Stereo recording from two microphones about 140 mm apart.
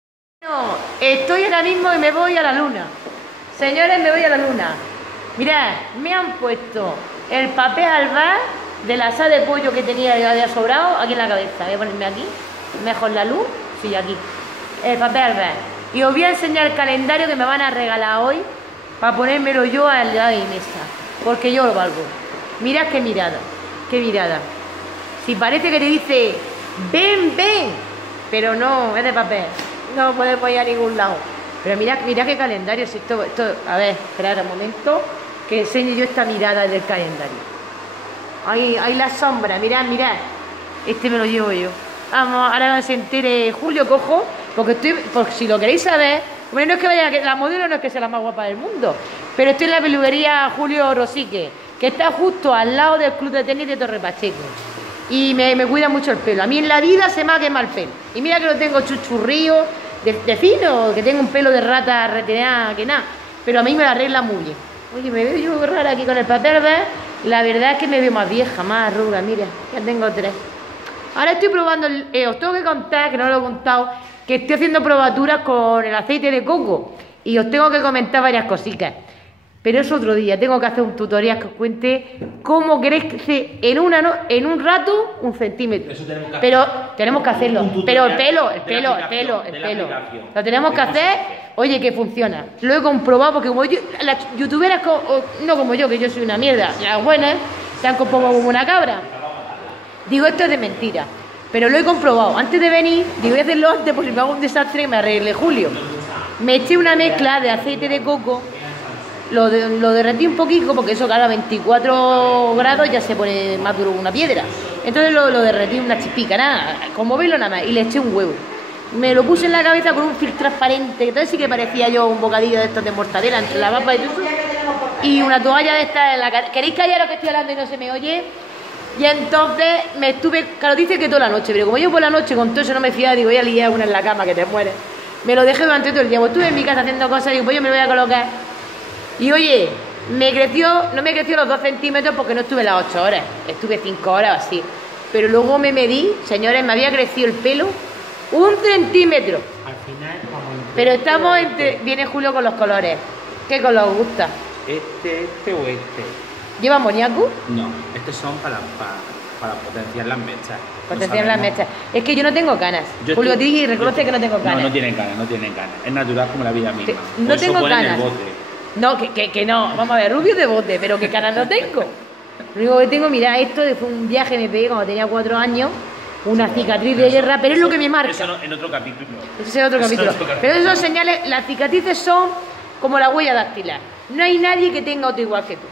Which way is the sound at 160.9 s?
10° left (ahead or behind).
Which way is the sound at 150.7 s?
Centre (ahead or behind).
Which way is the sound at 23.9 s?
10° right (ahead or behind).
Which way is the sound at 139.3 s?
5° left (ahead or behind).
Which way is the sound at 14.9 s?
10° right (ahead or behind).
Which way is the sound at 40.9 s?
Centre (ahead or behind).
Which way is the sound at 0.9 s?
5° right (ahead or behind).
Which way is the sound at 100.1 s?
Centre (ahead or behind).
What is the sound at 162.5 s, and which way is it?
Speech, 5° right (ahead or behind).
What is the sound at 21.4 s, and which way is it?
A woman's voice, 5° right (ahead or behind).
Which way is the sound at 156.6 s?
5° left (ahead or behind).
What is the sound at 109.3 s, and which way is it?
A woman's voice, 5° left (ahead or behind).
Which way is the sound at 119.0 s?
5° left (ahead or behind).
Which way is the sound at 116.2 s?
Centre (ahead or behind).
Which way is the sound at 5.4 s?
15° right (ahead or behind).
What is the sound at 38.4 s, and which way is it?
A woman's voice, 20° right (ahead or behind).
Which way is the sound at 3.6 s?
5° right (ahead or behind).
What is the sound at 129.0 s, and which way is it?
Speech, 5° right (ahead or behind).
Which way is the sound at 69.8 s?
5° right (ahead or behind).